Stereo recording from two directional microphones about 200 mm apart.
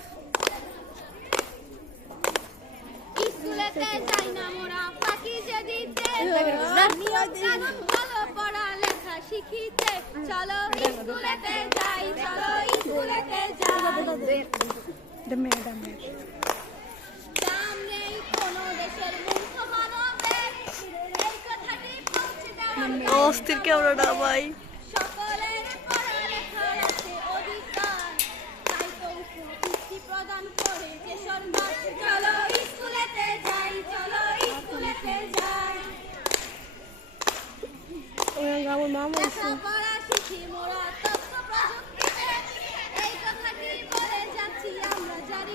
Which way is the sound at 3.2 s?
Centre (ahead or behind).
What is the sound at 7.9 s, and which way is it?
Clapping, centre (ahead or behind).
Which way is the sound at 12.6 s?
10° left (ahead or behind).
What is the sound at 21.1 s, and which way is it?
Clapping, 30° right (ahead or behind).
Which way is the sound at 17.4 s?
30° right (ahead or behind).